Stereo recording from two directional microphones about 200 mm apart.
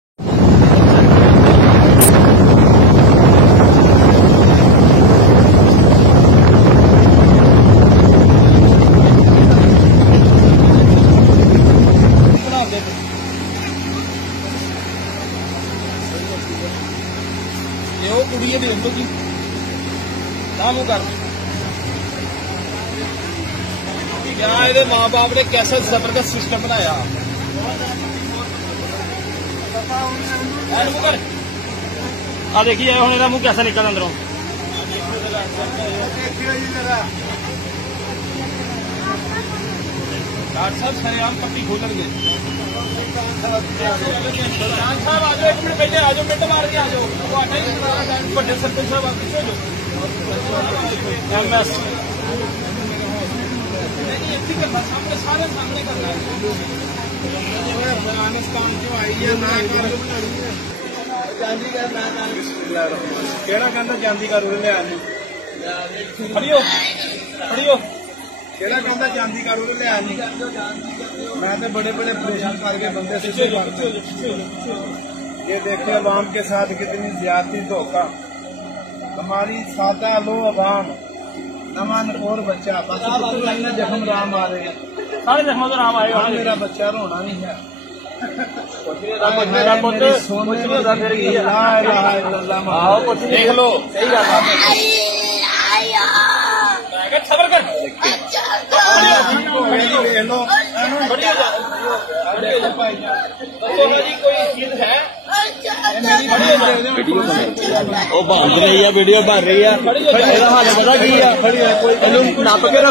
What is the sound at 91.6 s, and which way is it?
A man's voice, 10° left (ahead or behind).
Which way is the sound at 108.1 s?
35° left (ahead or behind).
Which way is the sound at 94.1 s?
Centre (ahead or behind).